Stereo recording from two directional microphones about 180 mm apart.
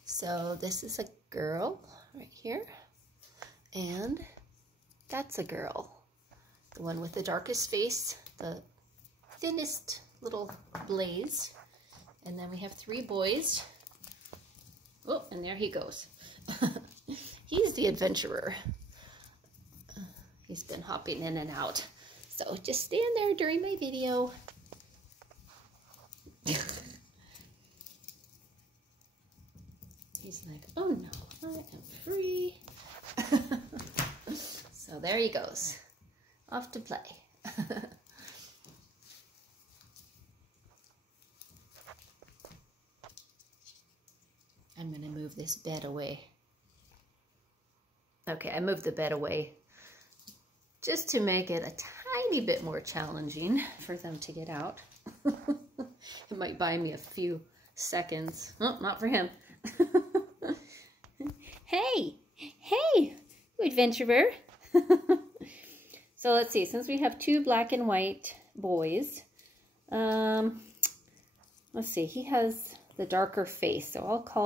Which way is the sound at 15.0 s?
25° right (ahead or behind).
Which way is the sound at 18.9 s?
25° right (ahead or behind).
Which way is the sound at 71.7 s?
10° right (ahead or behind).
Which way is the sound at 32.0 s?
30° right (ahead or behind).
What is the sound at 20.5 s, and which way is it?
A woman's voice, 25° right (ahead or behind).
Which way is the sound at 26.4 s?
30° right (ahead or behind).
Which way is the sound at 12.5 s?
25° right (ahead or behind).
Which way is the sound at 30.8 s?
25° right (ahead or behind).